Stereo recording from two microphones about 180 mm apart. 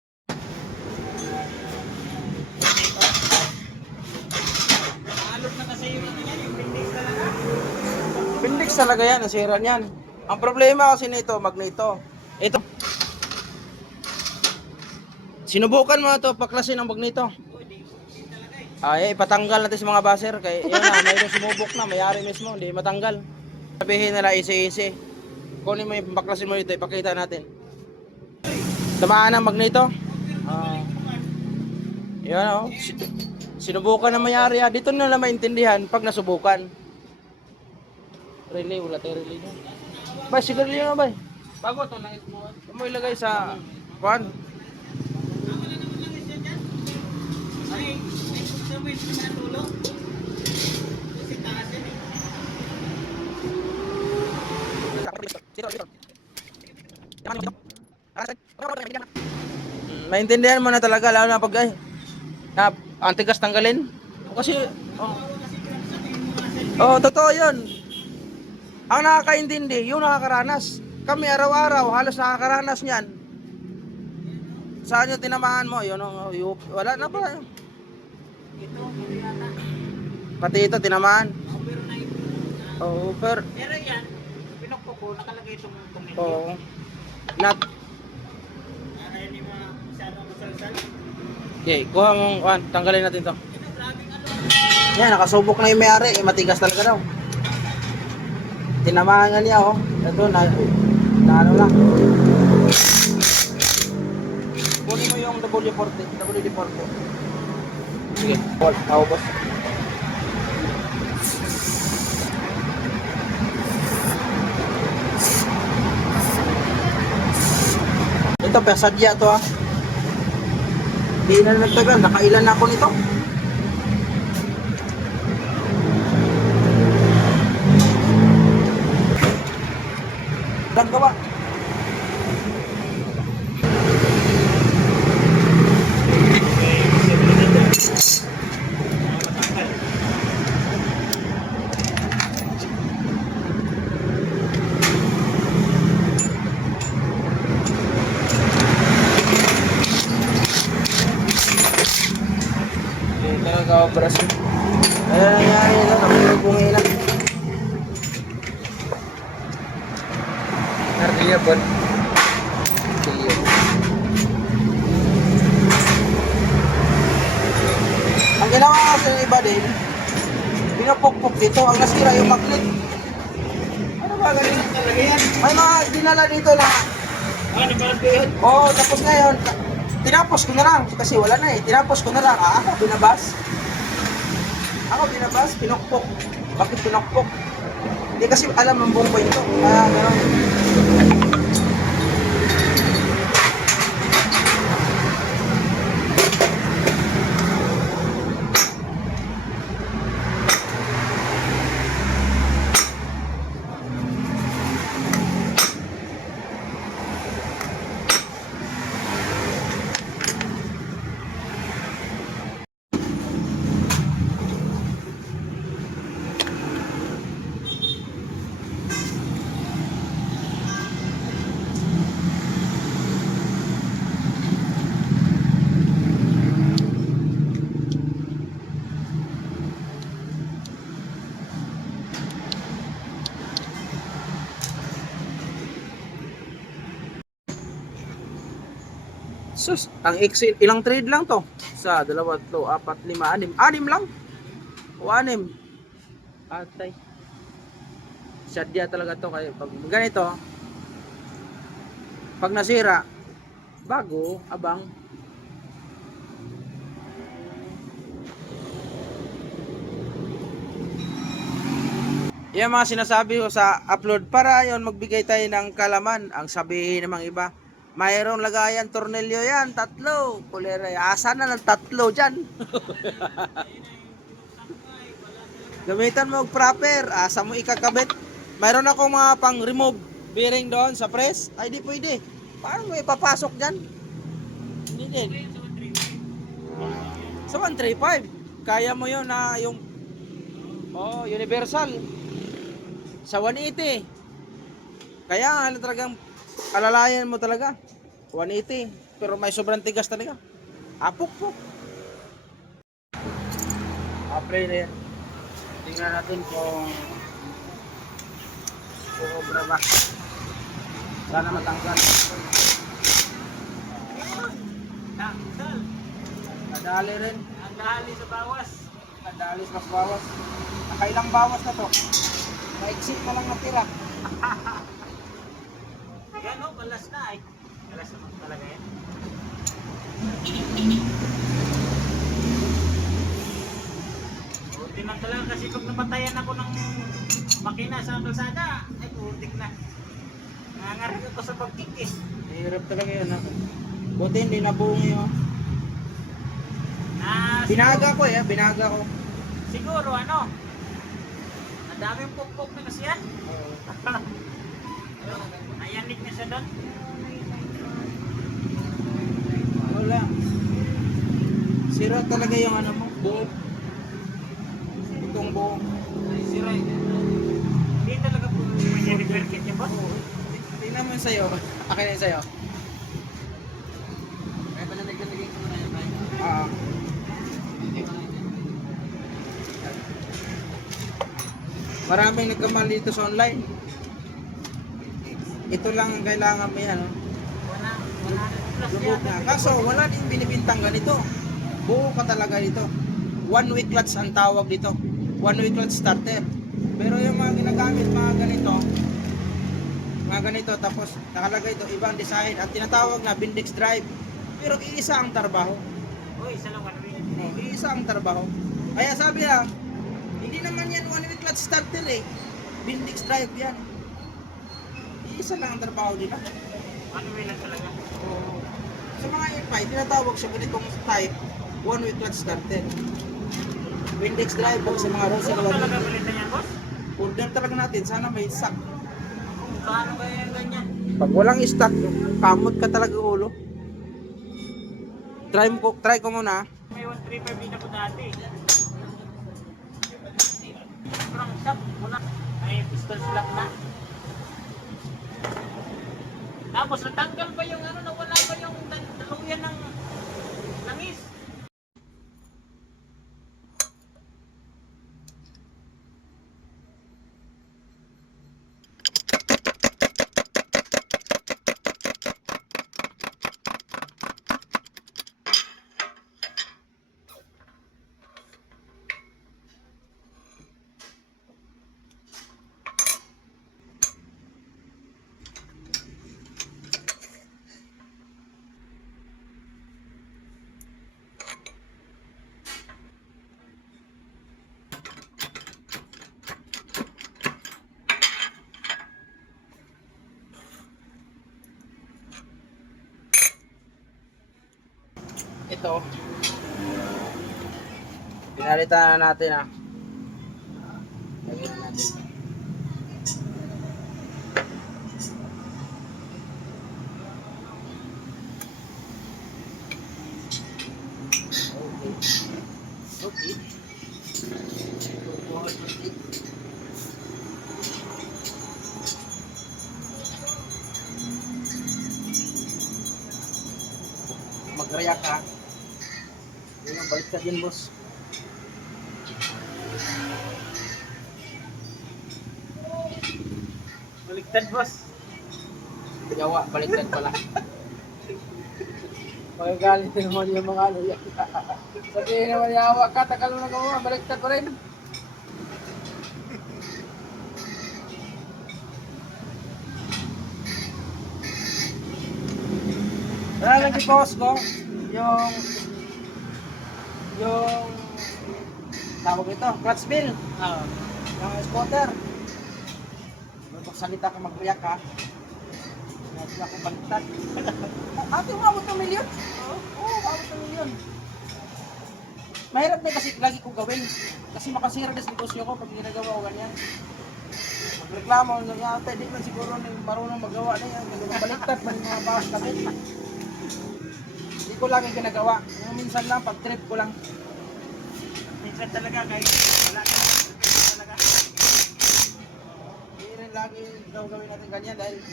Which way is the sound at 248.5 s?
5° left (ahead or behind).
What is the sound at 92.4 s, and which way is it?
Speech, 30° left (ahead or behind).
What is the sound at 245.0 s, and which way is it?
Speech, 10° left (ahead or behind).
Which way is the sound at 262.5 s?
Centre (ahead or behind).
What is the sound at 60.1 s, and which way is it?
A man's voice, 20° left (ahead or behind).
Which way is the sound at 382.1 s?
45° left (ahead or behind).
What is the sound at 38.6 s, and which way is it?
Speech, 5° left (ahead or behind).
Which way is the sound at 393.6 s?
50° left (ahead or behind).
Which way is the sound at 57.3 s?
20° left (ahead or behind).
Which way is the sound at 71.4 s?
20° left (ahead or behind).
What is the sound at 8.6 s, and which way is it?
Speech, 10° left (ahead or behind).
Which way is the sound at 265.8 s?
5° left (ahead or behind).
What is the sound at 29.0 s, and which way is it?
Speech, 30° left (ahead or behind).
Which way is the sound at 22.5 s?
30° left (ahead or behind).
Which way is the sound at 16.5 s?
30° left (ahead or behind).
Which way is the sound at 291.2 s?
15° left (ahead or behind).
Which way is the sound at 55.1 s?
20° left (ahead or behind).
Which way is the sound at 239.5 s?
10° left (ahead or behind).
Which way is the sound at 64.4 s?
25° left (ahead or behind).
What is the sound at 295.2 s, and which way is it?
Speech, 25° left (ahead or behind).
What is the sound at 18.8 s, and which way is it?
Speech, 25° left (ahead or behind).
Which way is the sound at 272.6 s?
30° left (ahead or behind).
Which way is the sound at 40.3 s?
10° left (ahead or behind).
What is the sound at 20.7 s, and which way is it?
Speech, centre (ahead or behind).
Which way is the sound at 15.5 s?
50° left (ahead or behind).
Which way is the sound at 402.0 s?
45° left (ahead or behind).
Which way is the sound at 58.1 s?
15° left (ahead or behind).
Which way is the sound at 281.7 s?
90° left.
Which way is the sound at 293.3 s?
25° left (ahead or behind).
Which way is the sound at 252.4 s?
10° left (ahead or behind).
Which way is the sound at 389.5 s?
45° left (ahead or behind).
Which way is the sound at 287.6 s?
25° left (ahead or behind).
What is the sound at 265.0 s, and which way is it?
Speech, 20° right (ahead or behind).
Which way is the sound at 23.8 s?
20° left (ahead or behind).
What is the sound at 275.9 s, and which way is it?
Speech, 20° left (ahead or behind).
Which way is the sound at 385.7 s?
45° left (ahead or behind).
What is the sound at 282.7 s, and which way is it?
Speech, 15° left (ahead or behind).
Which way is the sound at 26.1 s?
30° left (ahead or behind).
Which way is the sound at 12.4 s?
40° left (ahead or behind).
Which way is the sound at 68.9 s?
10° left (ahead or behind).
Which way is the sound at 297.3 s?
35° left (ahead or behind).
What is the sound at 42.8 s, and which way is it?
Speech, 5° left (ahead or behind).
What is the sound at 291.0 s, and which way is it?
Speech, 30° left (ahead or behind).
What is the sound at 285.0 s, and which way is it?
Speech, 35° left (ahead or behind).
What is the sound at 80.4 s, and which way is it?
Speech, 20° left (ahead or behind).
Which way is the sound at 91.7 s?
30° left (ahead or behind).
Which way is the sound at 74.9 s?
15° left (ahead or behind).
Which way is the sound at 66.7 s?
20° left (ahead or behind).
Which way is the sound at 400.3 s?
45° left (ahead or behind).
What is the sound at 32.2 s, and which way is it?
Speech, 20° left (ahead or behind).